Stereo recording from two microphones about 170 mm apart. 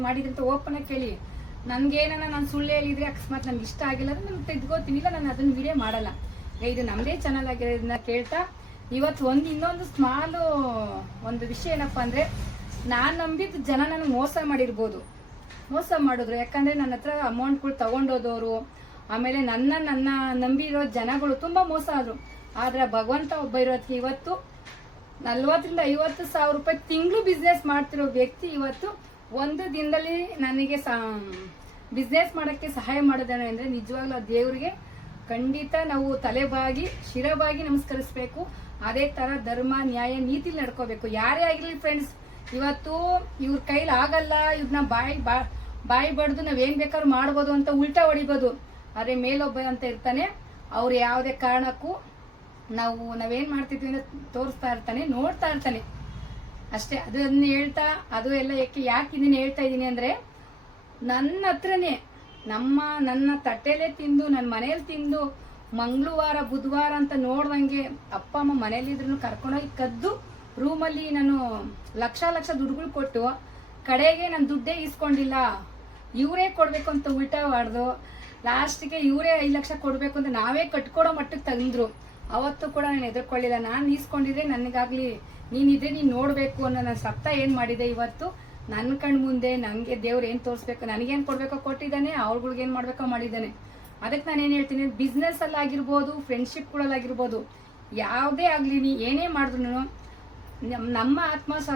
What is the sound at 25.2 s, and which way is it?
A woman's voice, 20° right (ahead or behind).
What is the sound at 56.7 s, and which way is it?
A woman's voice, 15° right (ahead or behind).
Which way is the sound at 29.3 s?
15° right (ahead or behind).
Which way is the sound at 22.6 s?
20° right (ahead or behind).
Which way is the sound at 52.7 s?
20° right (ahead or behind).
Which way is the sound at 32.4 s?
20° right (ahead or behind).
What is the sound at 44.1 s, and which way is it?
A woman's voice, 20° right (ahead or behind).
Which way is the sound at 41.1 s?
20° right (ahead or behind).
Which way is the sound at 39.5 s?
20° right (ahead or behind).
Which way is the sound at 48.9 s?
15° right (ahead or behind).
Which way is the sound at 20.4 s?
20° right (ahead or behind).